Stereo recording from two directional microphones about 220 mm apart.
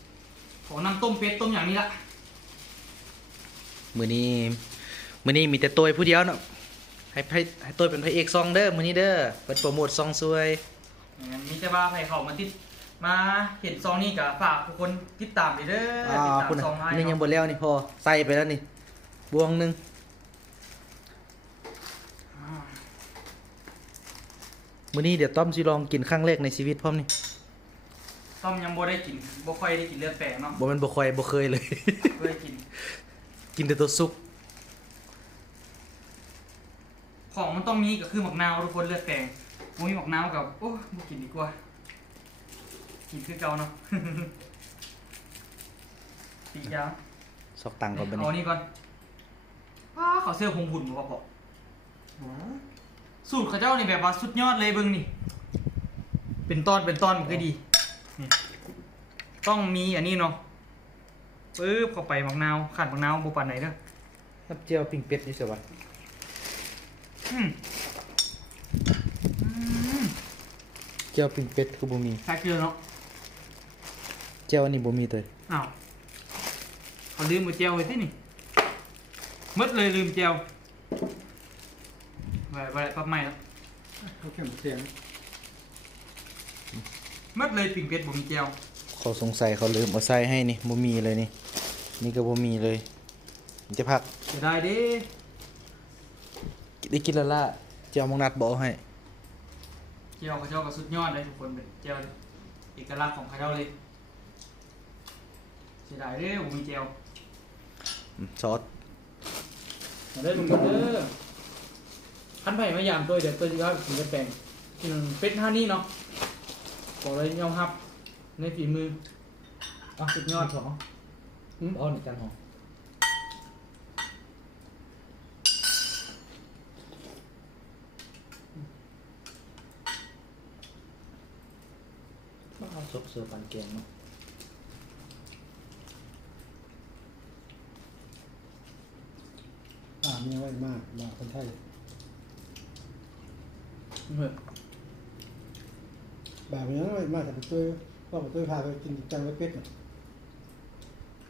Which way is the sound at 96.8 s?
5° right (ahead or behind).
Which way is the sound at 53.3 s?
20° left (ahead or behind).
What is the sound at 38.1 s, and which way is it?
Speech, 5° left (ahead or behind).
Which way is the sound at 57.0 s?
Centre (ahead or behind).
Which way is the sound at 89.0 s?
20° right (ahead or behind).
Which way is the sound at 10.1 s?
Centre (ahead or behind).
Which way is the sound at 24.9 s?
5° right (ahead or behind).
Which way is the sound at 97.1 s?
20° left (ahead or behind).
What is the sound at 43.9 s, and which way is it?
Speech, 5° left (ahead or behind).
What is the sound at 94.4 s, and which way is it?
Speech, 10° left (ahead or behind).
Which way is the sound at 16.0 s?
5° right (ahead or behind).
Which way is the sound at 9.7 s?
10° left (ahead or behind).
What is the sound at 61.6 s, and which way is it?
Speech, centre (ahead or behind).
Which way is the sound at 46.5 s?
Centre (ahead or behind).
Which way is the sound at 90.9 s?
10° right (ahead or behind).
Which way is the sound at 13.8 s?
Centre (ahead or behind).